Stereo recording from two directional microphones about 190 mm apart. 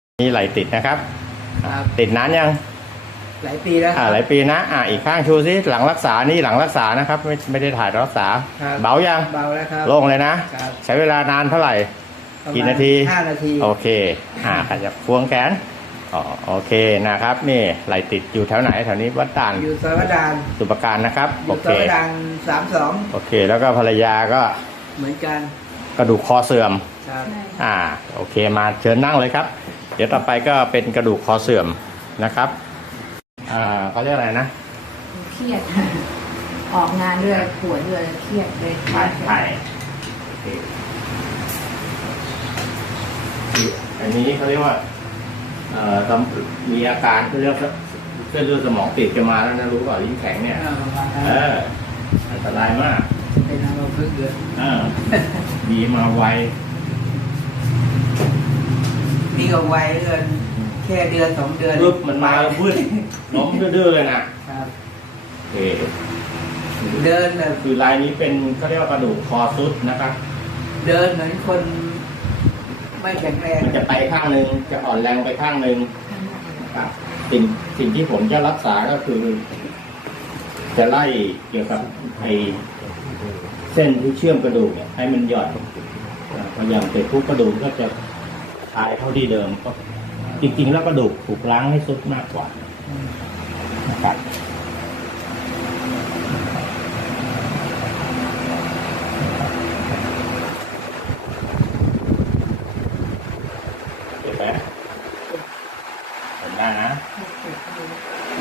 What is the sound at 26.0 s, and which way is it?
Speech, 10° right (ahead or behind).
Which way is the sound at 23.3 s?
10° right (ahead or behind).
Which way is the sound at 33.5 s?
25° right (ahead or behind).